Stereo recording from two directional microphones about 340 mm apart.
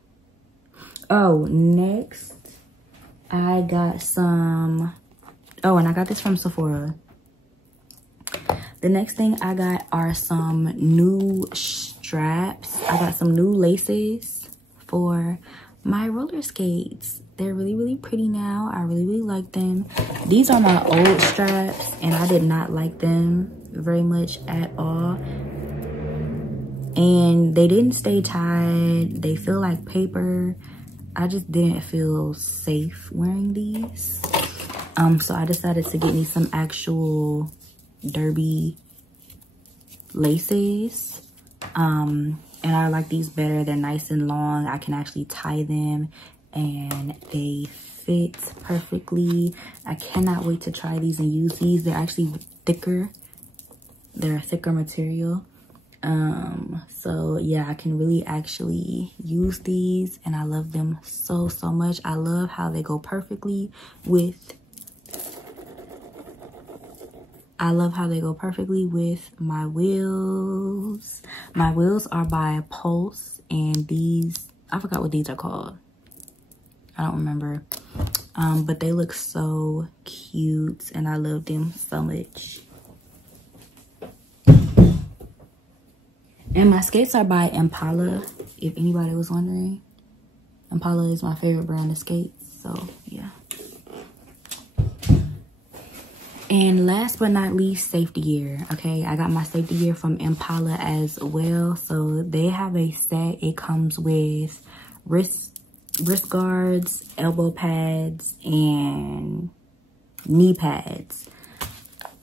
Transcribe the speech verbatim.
Oh, next, I got some, oh, and I got this from Sephora. The next thing I got are some new straps. I got some new laces for my roller skates. They're really, really pretty now. I really, really like them. These are my old straps, and I did not like them very much at all. And they didn't stay tied. They feel like paper. I just didn't feel safe wearing these. Um, so I decided to get me some actual derby laces. Um, and I like these better. They're nice and long. I can actually tie them and they fit perfectly. I cannot wait to try these and use these. They're actually thicker. They're a thicker material. Um, so yeah, I can really actually use these and I love them so, so much. I love how they go perfectly with I love how they go perfectly with my wheels. My wheels are by Pulse, and these, I forgot what these are called. I don't remember. Um, but they look so cute, and I love them so much. And my skates are by Impala, if anybody was wondering. Impala is my favorite brand of skates, so yeah. And last but not least, safety gear. Okay, I got my safety gear from Impala as well. So they have a set. It comes with wrist wrist guards, elbow pads, and knee pads.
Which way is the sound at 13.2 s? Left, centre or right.
Centre.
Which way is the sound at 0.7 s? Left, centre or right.
Centre.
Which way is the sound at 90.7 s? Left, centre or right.
Centre.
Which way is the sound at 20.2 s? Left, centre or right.
Centre.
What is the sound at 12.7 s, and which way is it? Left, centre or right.
Speech, centre.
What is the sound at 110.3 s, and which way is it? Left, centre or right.
Speech, centre.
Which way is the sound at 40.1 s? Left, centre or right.
Centre.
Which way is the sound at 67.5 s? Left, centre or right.
Centre.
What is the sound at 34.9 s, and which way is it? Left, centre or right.
Speech, centre.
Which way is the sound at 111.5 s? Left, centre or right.
Centre.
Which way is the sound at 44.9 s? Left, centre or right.
Centre.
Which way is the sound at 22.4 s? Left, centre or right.
Centre.